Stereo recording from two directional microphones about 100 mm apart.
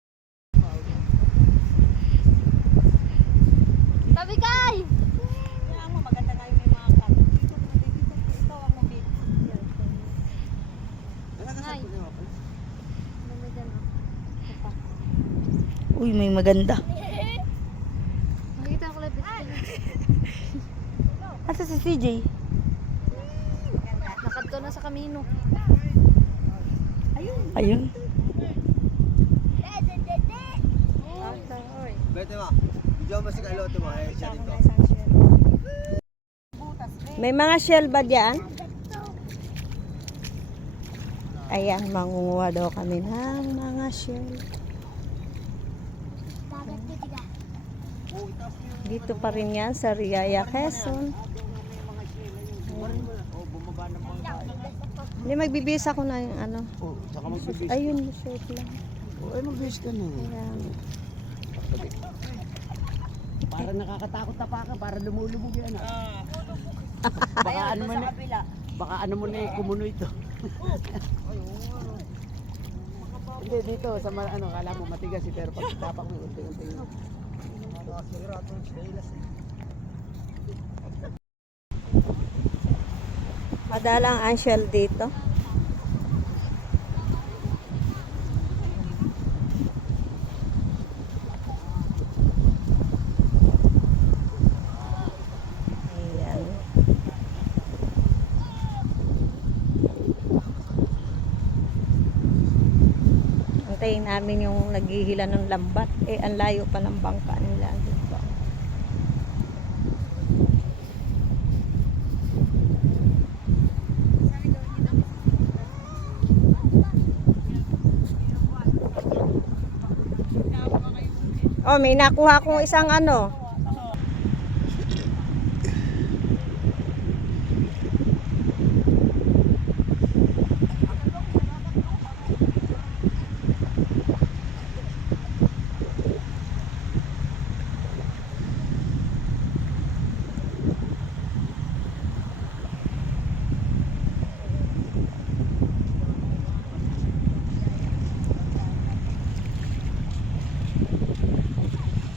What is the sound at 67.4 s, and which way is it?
Speech, 20° right (ahead or behind).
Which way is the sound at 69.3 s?
Centre (ahead or behind).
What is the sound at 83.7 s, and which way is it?
Speech, 30° left (ahead or behind).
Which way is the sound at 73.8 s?
25° right (ahead or behind).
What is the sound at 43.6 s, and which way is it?
Boat, 45° left (ahead or behind).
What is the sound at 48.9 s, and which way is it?
Speech, 15° left (ahead or behind).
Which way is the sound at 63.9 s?
65° left (ahead or behind).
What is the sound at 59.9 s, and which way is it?
Speech, 60° left (ahead or behind).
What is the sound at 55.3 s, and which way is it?
Speech, 5° left (ahead or behind).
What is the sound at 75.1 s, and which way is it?
Speech, 5° right (ahead or behind).